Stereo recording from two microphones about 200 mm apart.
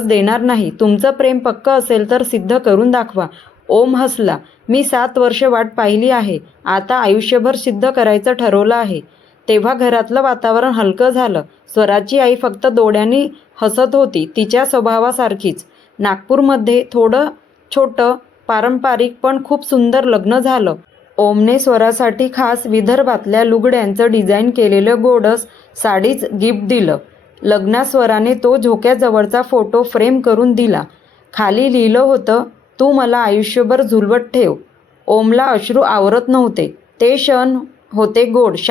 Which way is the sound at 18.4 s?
20° right (ahead or behind).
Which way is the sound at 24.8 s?
15° right (ahead or behind).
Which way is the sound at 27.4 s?
5° left (ahead or behind).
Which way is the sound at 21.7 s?
15° right (ahead or behind).